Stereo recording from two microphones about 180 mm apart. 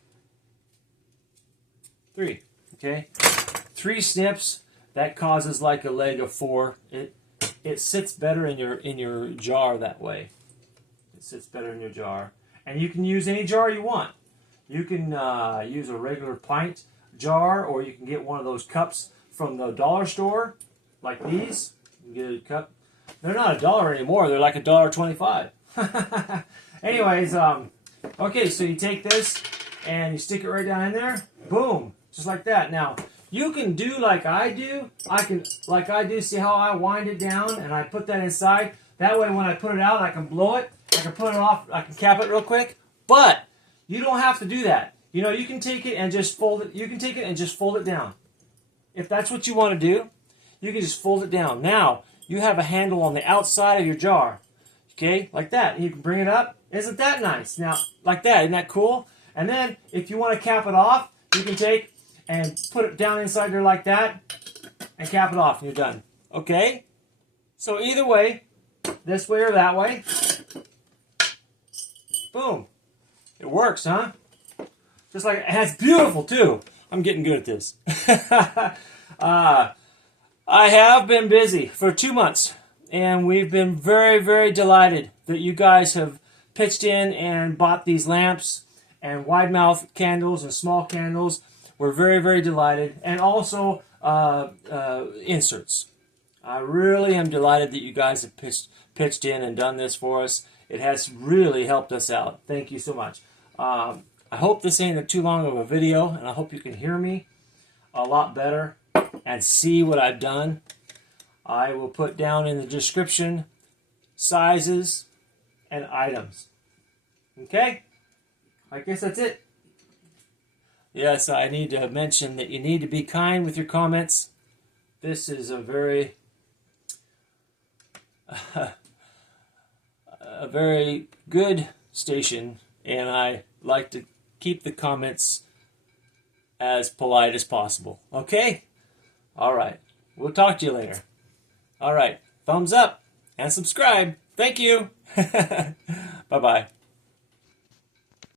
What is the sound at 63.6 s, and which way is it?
A man's voice, 20° left (ahead or behind).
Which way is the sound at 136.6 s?
30° left (ahead or behind).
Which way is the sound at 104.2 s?
30° left (ahead or behind).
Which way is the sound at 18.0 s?
15° left (ahead or behind).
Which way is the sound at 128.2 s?
30° left (ahead or behind).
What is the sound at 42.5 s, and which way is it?
Speech, 20° left (ahead or behind).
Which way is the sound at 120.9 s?
30° left (ahead or behind).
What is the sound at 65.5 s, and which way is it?
A man's voice, 30° left (ahead or behind).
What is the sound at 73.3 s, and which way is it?
A man's voice, 30° left (ahead or behind).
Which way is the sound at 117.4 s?
25° left (ahead or behind).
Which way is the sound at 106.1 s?
30° left (ahead or behind).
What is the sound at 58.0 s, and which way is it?
Speech, 30° left (ahead or behind).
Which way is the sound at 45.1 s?
25° left (ahead or behind).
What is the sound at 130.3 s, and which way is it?
Speech, 30° left (ahead or behind).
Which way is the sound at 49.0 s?
25° left (ahead or behind).